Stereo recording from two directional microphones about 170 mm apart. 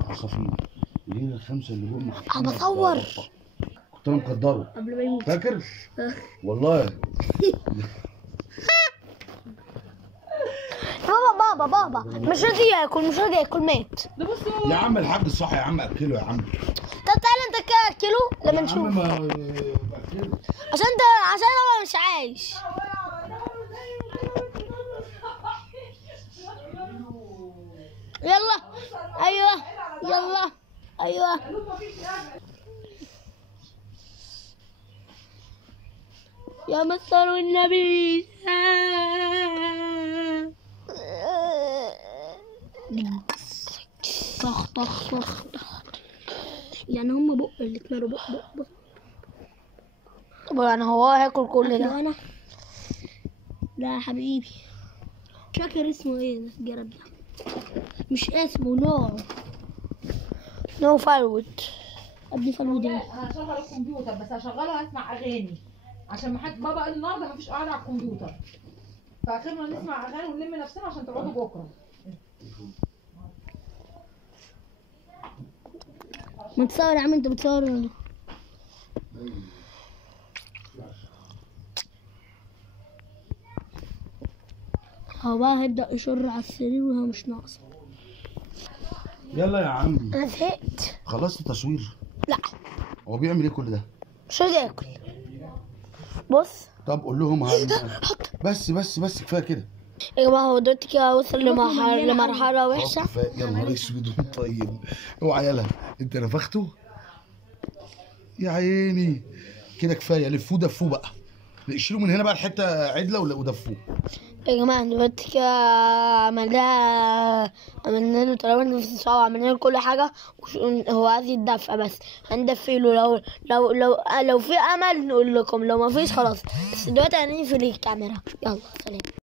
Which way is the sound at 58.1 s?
55° left (ahead or behind).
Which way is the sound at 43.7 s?
45° right (ahead or behind).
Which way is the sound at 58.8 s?
35° left (ahead or behind).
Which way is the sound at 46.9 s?
45° left (ahead or behind).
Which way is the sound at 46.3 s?
20° right (ahead or behind).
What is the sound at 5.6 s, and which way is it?
Speech, 65° left (ahead or behind).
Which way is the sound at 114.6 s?
30° right (ahead or behind).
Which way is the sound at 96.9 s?
25° left (ahead or behind).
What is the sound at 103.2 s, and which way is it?
Speech, 45° left (ahead or behind).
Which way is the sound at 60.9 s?
15° right (ahead or behind).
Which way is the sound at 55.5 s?
55° left (ahead or behind).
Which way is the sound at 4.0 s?
20° left (ahead or behind).